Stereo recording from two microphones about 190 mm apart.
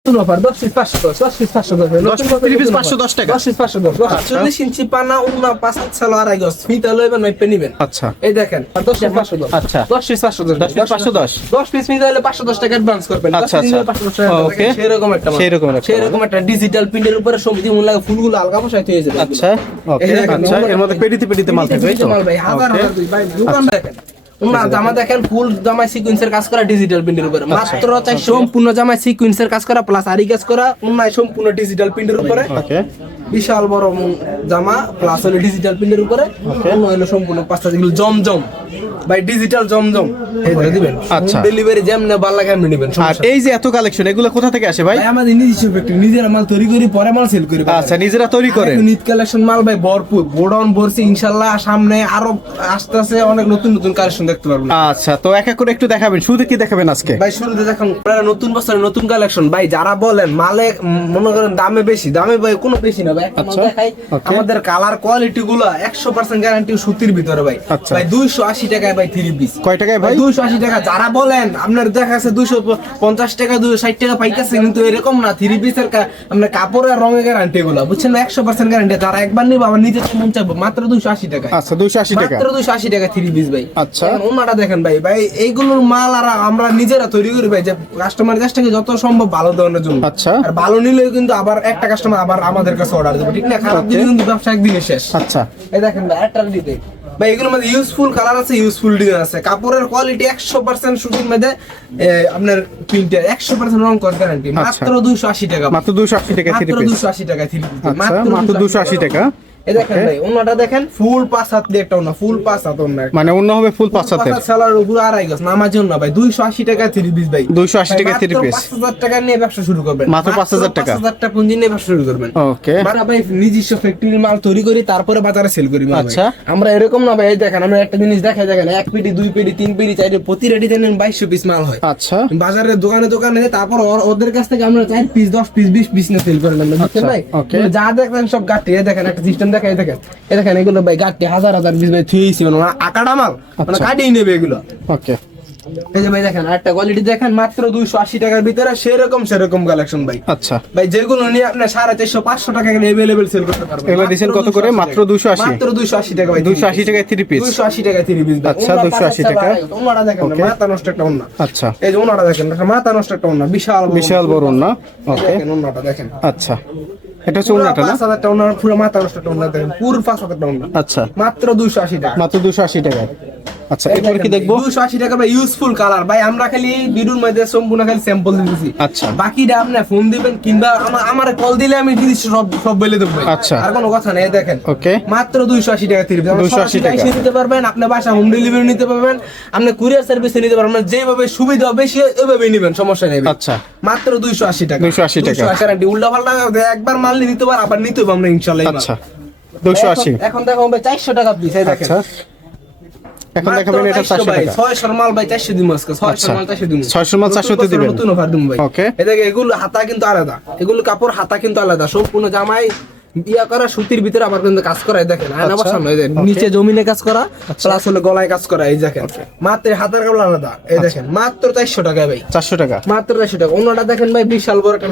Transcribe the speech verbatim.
চল্লিশ ইঞ্চি পানা উন্না পাঁচ সালোয়ার আড়াই গজ ফিতা লইবেন মাইপে নিবেন। আচ্ছা এই দেখেন দশ পিস পাঁচশো দশ। আচ্ছা দশ পিস পাঁচশো দশ পাঁচশো দশ দশ পিস ফিতা হলে পাঁচশো দশ টাকা অ্যাডভান্স করবেন। আচ্ছা আচ্ছা ওকে সেরকম একটা সেরকম সেরকম একটা ডিজিটাল প্রিন্টের উপরে সবজি মূল লাগে ফুলগুলো আলগা বসাইতে হয়ে যাবে। আচ্ছা ওকে আচ্ছা এর মধ্যে পেডিতে পেডিতে মাল থাকবে তো মাল ভাই হাজার হাজার দুই ভাই দোকান দেখেন উন্না জামা দেখেন ফুল জামা সিকোয়েন্সের কাজ করা ডিজিটাল প্রিন্টের উপরে মাত্র চারশো সম্পূর্ণ জামা সিকোয়েন্সের কাজ করা প্লাস আরি কাজ করা উন্না সম্পূর্ণ ডিজিটাল প্রিন্টের উপরে। ওকে বিশাল বড় জামা প্লাস হলো ডিজিটাল প্রিন্টের উপরে উন্না হলো সম্পূর্ণ পাঁচটা যেগুলো জমজম ভাই ডিজিটাল জমজম এই ধরে দিবেন। আচ্ছা ডেলিভারি যেমনে ভালো লাগে এমনি নেবেন। আর এই যে এত কালেকশন এগুলো কোথা থেকে আসে ভাই? আমাদের নিজস্ব ফ্যাক্টরি নিজেরা মাল তৈরি করি পরে মাল সেল করি। আচ্ছা নিজেরা তৈরি করেন। নিট কালেকশন মাল ভাই ভরপুর গোডাউন ভরছি ইনশাআল্লাহ সামনে আরো আস্তে আস্তে অনেক নতুন নতুন কালেকশন দেখতে পারবেন। আচ্ছা তো এক এক করে একটু দেখাবেন। শুরুতে কি দেখাবেন আজকে ভাই? শুরুতে দেখান আপনারা নতুন বছরের নতুন কালেকশন ভাই যারা বলেন মালে মনে করেন দামে বেশি দামে ভাই কোনো বেশি না ভাই একটা মাল দেখাই আমাদের কালার কোয়ালিটি গুলো একশো পার্সেন্ট গ্যারান্টি সুতির ভিতরে ভাই ভাই দুইশো আশি টাকায় ভাই থ্রি পিস। কয় টাকায় ভাই? দুইশো আশি টাকা। যারা বলেন আপনার দেখা আছে দুইশো পঞ্চাশ টাকা দুইশো ষাট টাকা পাইতেছে কিন্তু এরকম না থ্রি পিসের আপনার কাপড়ের রঙের গ্যারান্টি গুলো বুঝছেন একশো পার্সেন্ট গ্যারান্টি। যারা একবার নিবে আমার নিজের মন চাইবো মাত্র দুইশো আশি টাকা। আচ্ছা দুইশো আশি টাকা মাত্র দুইশো আশি টাকা থ্রি পিস ভাই। আচ্ছা ওনাটা দেখেন ভাই ভাই এইগুলোর মাল আর আমরা নিজেরা তৈরি করি ভাই যে কাস্টমার কাছ থেকে যত সম্ভব ভালো দেওয়ার জন্য। আচ্ছা আর ভালো নিলেও কিন্তু আবার একটা কাস্টমার আবার আমাদের কাছে অর্ডার দেবে ঠিক না? খারাপ দিলে কিন্তু ব্যবসা একদিনে শেষ। আচ্ছা এই দেখেন ভাই একটা দিতে ভাই এগুলোর মধ্যে ইউজফুল কালার আছে ইউজফুল ডিজাইন আছে কাপড়ের কোয়ালিটি একশো পার্সেন্ট সুতির মধ্যে আপনার প্রিন্টের একশো পার্সেন্ট রং কস গ্যারান্টি মাত্র দুইশো আশি টাকা। মাত্র দুইশো আশি টাকা থ্রি পিস মাত্র দুইশো আশি টাকা থ্রি পিস মাত্র দুইশো আশি টাকা। এই দেখেন ভাই ওন্নাটা দেখেন ফুল পাঁচ হাত দিয়ে একটা ওন্না ফুল পাঁচ হাত ওন্না মানে ওন্না হবে ফুল পাঁচ হাতের সালোয়ার উপর আড়াই গজ নামার জন্য ভাই দুইশো আশি টাকা থ্রি পিস ভাই দুইশো আশি টাকা থ্রি পিস পাঁচ হাজার টাকা নিয়ে ব্যবসা শুরু করবেন মাত্র পাঁচ হাজার টাকা পাঁচ হাজার টাকা পুঁজি নিয়ে ব্যবসা শুরু করবেন। ওকে আমরা ভাই নিজস্ব ফ্যাক্টরির মাল তৈরি করি তারপরে বাজারে সেল করি। আচ্ছা আমরা এরকম না ভাই এই দেখেন আমরা একটা জিনিস দেখাই দেখেন এক পেটি দুই পেটি তিন পেটি চার প্রতি রেডি জানেন বাইশশো পিস মাল হয়। আচ্ছা বাজারে দোকানে দোকানে তারপর ওদের কাছ থেকে আমরা চার পিস দশ পিস বিশ পিস নিয়ে সেল করেন বুঝছেন ভাই? যা দেখেন সব গাটি দেখেন একটা সিস্টেম দেখাই দেখেন এই দেখেন এগুলো ভাই গাটি হাজার হাজার পিস ভাই থুইছি মানে আকাটা মাল মানে কাটিয়ে নেবে এগুলো। ওকে এই যে ভাই দেখেন আরেকটা কোয়ালিটি দেখেন মাত্র দুইশো আশি টাকার ভিতরে সেরকম সেরকম কালেকশন ভাই। আচ্ছা ভাই যেগুলো নিয়ে আপনি সাড়ে চারশো পাঁচশো টাকা अवेलेबल সেল করতে পারবেন। এগুলো দিবেন কত করে? মাত্র দুইশো আশি মাত্র দুইশো আশি টাকা ভাই দুইশো আশি টাকায় থ্রি পিস দুইশো আশি টাকা থ্রি পিস। আচ্ছা দুইশো আশি টাকা ওনাটা দেখেন মাথা নষ্ট একটা ওন্না। আচ্ছা এই যে ওনাটা দেখেন মাথা নষ্ট একটা ওন্না বিশাল বিশাল বড় ওন্না। ওকে দেখেন ওন্নাটা দেখেন। আচ্ছা এটা হচ্ছে ওন্নাটা না পাঁচ হাজার টাকা ওন্না পুরো মাথা নষ্ট একটা ওন্না দেখেন পুরো পাঁচ হাজার টাকা ওন্না। আচ্ছা মাত্র দুইশো আশি টাকা মাত্র দুইশো আশি টাকা। আচ্ছা এরপর কি দেখবো? দুইশো আশি টাকা ভাই ইউজফুল কালার ভাই আমরা খালি ভিডিওর মধ্যে সম্পূর্ণ খালি স্যাম্পল দিতেছি। আচ্ছা বাকিটা আপনি ফোন দিবেন কিংবা আমারে কল দিলে আমি জিনিস সব সব বলে দেব। আচ্ছা আর কোনো কথা নাই দেখেন। ওকে মাত্র দুইশো আশি টাকা থ্রি পিস দুইশো আশি টাকা নিতে পারবেন আপনি বাসা হোম ডেলিভারি নিতে পারবেন আপনি কুরিয়ার সার্ভিসে নিতে পারবেন যেভাবে সুবিধা বেশি ওইভাবে নেবেন সমস্যা নেই। আচ্ছা মাত্র দুইশো আশি টাকা দুইশো আশি টাকা গ্যারান্টি উল্টা পাল্টা একবার মাল নিতে পার আবার নিতে পারবেন ইনশাআল্লাহ। আচ্ছা দুইশো আশি এখন দেখো ভাই চারশো টাকা পিস এই দেখেন এখন দেখাবেন এটা চারশো টাকা ছয়শো মাল ভাই চারশো দিন মাস ছয়শো মাল চারশো দিন ছয়শো মাল চারশো তে দিবেন নতুন অফার দিন ভাই। ওকে এই দেখেন এগুলো হাতা কিন্তু আলাদা এগুলো কাপড় হাতা কিন্তু আলাদা সম্পূর্ণ জামাই ইয়া করা সুতির ভিতরে আবার কিন্তু কাজ করা দেখেন আয়না বসানো এই দেখেন নিচে জমিনে কাজ করা প্লাস হলো গলায় কাজ করা এই দেখেন মাত্র হাতার কাপড় আলাদা এই দেখেন মাত্র চারশো টাকা ভাই চারশো টাকা মাত্র চারশো টাকা। ওনাটা দেখেন ভাই বিশাল বড়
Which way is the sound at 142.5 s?
10° right (ahead or behind).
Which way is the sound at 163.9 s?
15° right (ahead or behind).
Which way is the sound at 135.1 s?
55° right (ahead or behind).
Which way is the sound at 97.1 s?
5° right (ahead or behind).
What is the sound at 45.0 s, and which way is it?
Speech, 60° right (ahead or behind).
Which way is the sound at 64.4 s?
10° left (ahead or behind).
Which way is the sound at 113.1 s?
5° right (ahead or behind).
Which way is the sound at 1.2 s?
15° right (ahead or behind).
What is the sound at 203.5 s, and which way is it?
Speech, 20° right (ahead or behind).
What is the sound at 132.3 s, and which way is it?
Speech, 65° right (ahead or behind).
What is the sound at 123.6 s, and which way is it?
Speech, 50° right (ahead or behind).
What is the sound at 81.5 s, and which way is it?
Speech, 20° right (ahead or behind).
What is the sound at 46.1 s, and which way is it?
A man's voice, 50° right (ahead or behind).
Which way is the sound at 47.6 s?
5° right (ahead or behind).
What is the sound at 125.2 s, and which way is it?
Speech, 55° right (ahead or behind).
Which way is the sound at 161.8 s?
5° left (ahead or behind).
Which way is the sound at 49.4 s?
5° left (ahead or behind).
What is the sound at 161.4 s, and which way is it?
Speech, 10° right (ahead or behind).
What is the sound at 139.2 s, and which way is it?
Speech, 10° left (ahead or behind).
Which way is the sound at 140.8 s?
25° right (ahead or behind).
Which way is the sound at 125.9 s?
Centre (ahead or behind).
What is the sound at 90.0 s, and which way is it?
Speech, 25° right (ahead or behind).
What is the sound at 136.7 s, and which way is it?
Speech, 25° right (ahead or behind).